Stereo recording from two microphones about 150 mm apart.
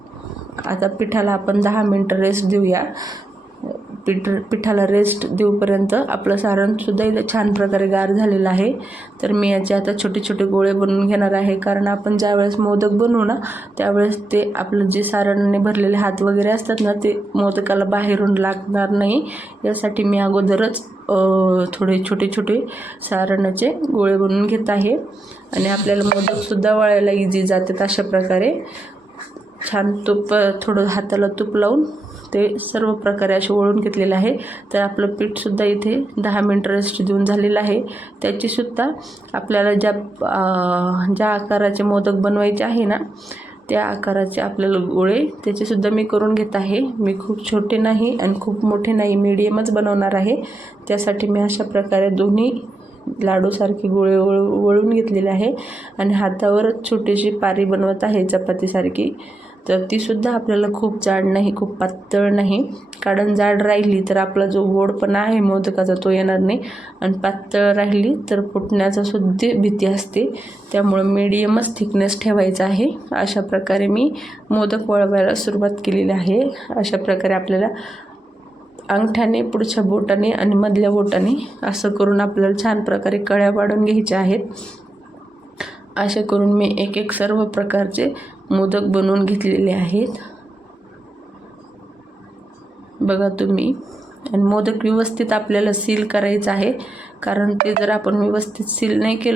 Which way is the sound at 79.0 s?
Centre (ahead or behind).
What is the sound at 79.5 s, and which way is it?
Speech, centre (ahead or behind).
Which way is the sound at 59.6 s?
5° right (ahead or behind).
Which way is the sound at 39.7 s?
10° right (ahead or behind).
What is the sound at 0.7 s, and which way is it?
Speech, 15° right (ahead or behind).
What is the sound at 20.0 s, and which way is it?
Speech, 10° right (ahead or behind).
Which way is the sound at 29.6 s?
10° right (ahead or behind).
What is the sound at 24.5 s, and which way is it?
Speech, 15° right (ahead or behind).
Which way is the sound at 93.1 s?
10° right (ahead or behind).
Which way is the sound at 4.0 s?
15° right (ahead or behind).